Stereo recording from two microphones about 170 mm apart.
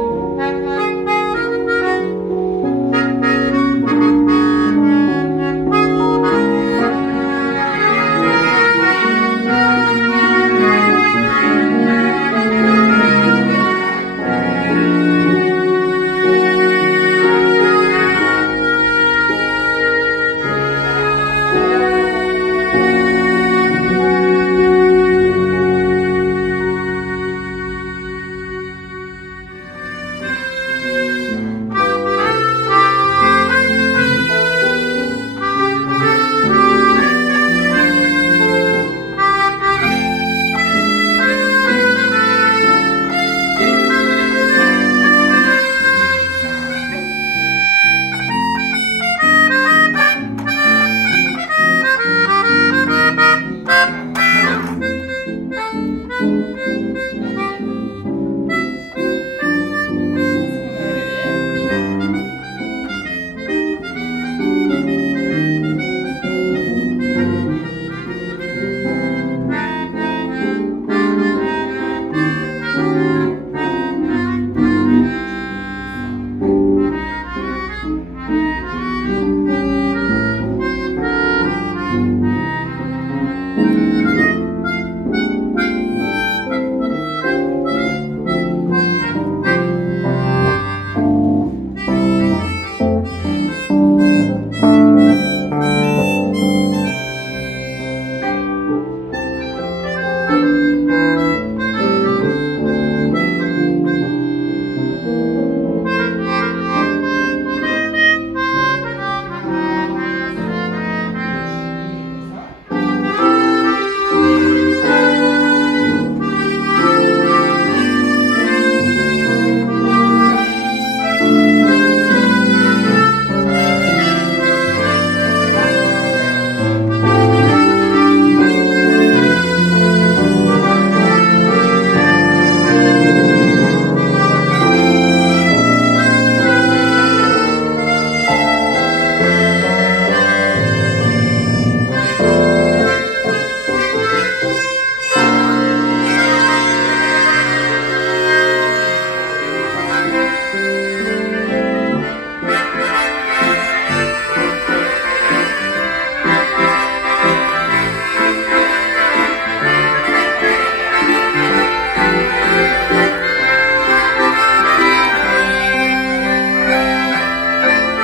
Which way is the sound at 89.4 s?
10° left (ahead or behind).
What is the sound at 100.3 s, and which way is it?
Harmonica, 10° left (ahead or behind).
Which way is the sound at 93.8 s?
20° left (ahead or behind).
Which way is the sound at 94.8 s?
15° left (ahead or behind).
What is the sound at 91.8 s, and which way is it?
Harmonica, 15° left (ahead or behind).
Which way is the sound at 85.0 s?
10° left (ahead or behind).